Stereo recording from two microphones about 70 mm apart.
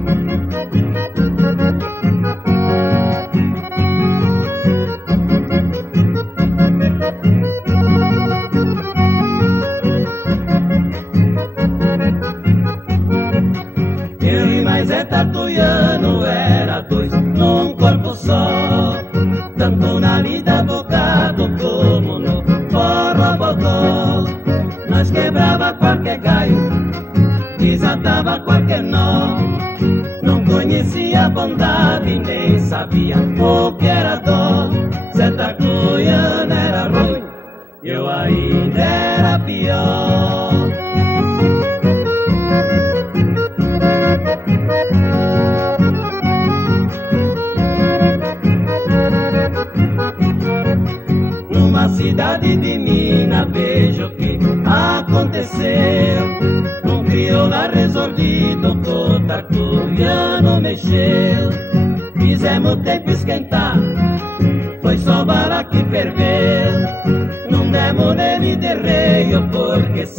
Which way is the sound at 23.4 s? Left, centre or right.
Right.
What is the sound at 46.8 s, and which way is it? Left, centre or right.
Music, right.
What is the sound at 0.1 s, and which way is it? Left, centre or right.
Music, right.